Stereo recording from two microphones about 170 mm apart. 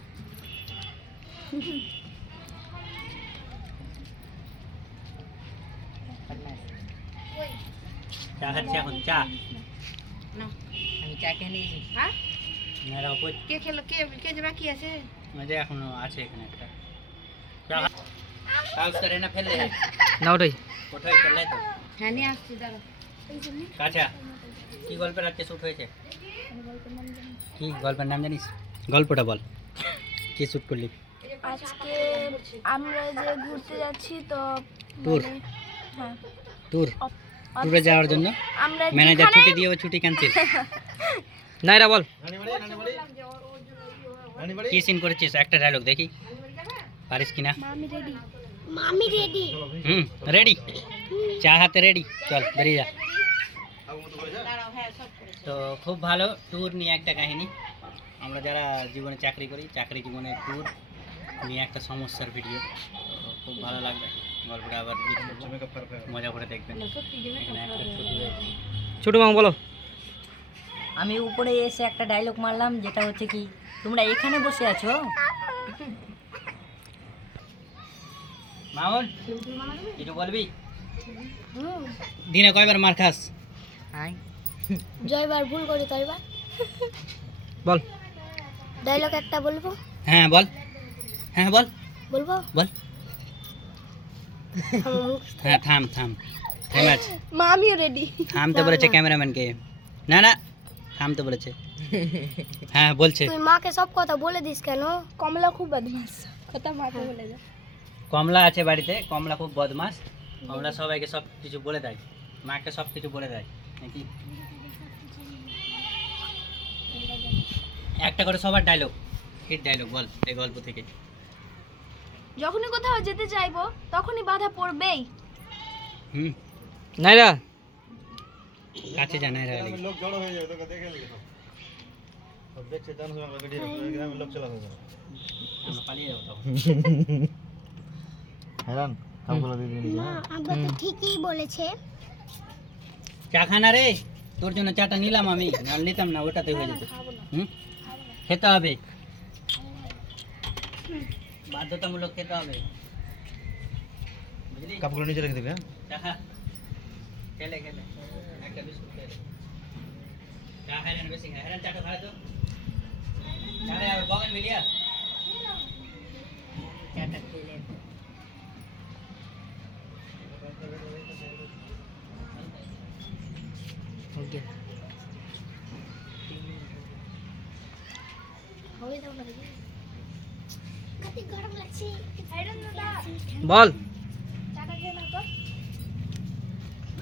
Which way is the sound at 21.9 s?
90° left.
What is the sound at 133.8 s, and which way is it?
A man's voice, 35° right (ahead or behind).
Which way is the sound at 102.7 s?
30° left (ahead or behind).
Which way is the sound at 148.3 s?
35° left (ahead or behind).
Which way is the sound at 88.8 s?
20° left (ahead or behind).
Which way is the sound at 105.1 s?
20° right (ahead or behind).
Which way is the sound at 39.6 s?
90° left.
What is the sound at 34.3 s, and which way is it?
Speech, 20° left (ahead or behind).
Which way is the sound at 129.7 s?
45° right (ahead or behind).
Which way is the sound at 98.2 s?
15° left (ahead or behind).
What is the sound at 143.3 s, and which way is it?
Speech, 25° right (ahead or behind).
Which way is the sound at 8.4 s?
20° right (ahead or behind).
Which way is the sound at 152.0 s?
20° left (ahead or behind).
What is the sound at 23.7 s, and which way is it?
Speech, 40° left (ahead or behind).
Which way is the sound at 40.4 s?
15° left (ahead or behind).